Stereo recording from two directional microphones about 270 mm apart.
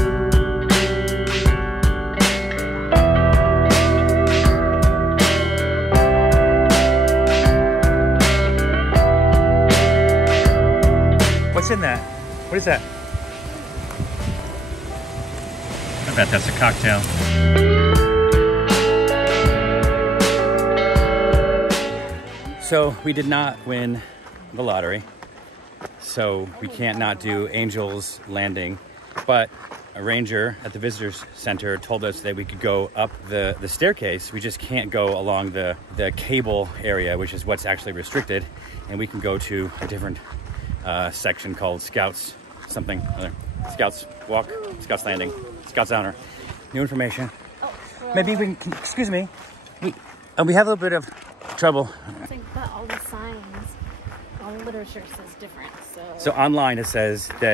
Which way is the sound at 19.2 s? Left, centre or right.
Centre.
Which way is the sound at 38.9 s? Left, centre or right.
Centre.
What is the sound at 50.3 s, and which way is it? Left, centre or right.
A man's voice, centre.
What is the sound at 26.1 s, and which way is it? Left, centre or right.
Speech, centre.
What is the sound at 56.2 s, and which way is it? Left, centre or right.
A man's voice, centre.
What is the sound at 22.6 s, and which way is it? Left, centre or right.
Speech, centre.